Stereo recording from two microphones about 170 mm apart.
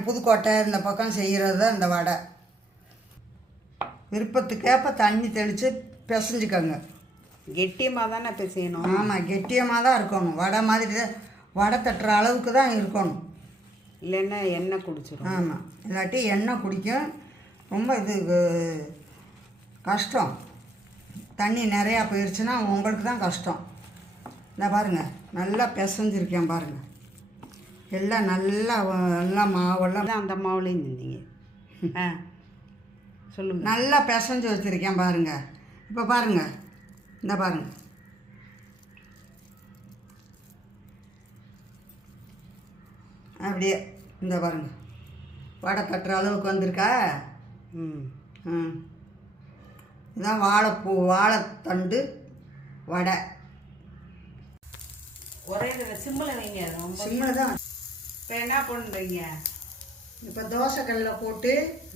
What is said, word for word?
புதுக்கோட்டை இந்த பக்கம் செய்கிறது தான் இந்த வடை. விருப்பத்துக்கேற்ப தண்ணி தெளித்து பிசைஞ்சிக்கோங்க. கெட்டியமாக தானே பிசையணும்? ஆமாம், கெட்டியமாக தான் இருக்கணும். வடை மாதிரி வடை தட்டுற அளவுக்கு தான் இருக்கணும், இல்லைன்னா எண்ணெய் குடிச்சிடும். ஆமாம், இல்லாட்டி எண்ணெய் குடிக்கும். ரொம்ப இது கஷ்டம். தண்ணி நிறையா போயிடுச்சுன்னா உங்களுக்கு தான் கஷ்டம். இந்த பாருங்கள், நல்லா பிசைஞ்சிருக்கேன் பாருங்கள். எல்லாம் நல்லா நல்லா மாவெல்லாம் அந்த மாவுலேயும் இருந்தீங்க. ஆ சொல்லுங்கள். நல்லா பிசைஞ்சு வச்சுருக்கேன் பாருங்கள். இப்போ பாருங்கள், இந்த பாருங்கள், அப்படியே இந்த பாருங்கள் வடை தட்டுற அளவுக்கு வந்திருக்கா. ம் ம் இதுதான் வாழைப்பூ வாழைத்தண்டு வடை. ஒரே இதில் சிம்மில் வைங்க. ரொம்ப சிம்மில் தான். இப்போ என்ன பண்ணுறீங்க? இப்போ தோசைக்கல்லில் போட்டு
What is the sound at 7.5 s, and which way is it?
A woman's voice, 20° left (ahead or behind).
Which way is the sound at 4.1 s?
Centre (ahead or behind).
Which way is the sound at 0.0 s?
5° right (ahead or behind).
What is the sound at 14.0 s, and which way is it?
A man's voice, 20° left (ahead or behind).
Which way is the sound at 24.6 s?
Centre (ahead or behind).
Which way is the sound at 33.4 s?
15° left (ahead or behind).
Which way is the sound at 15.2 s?
5° right (ahead or behind).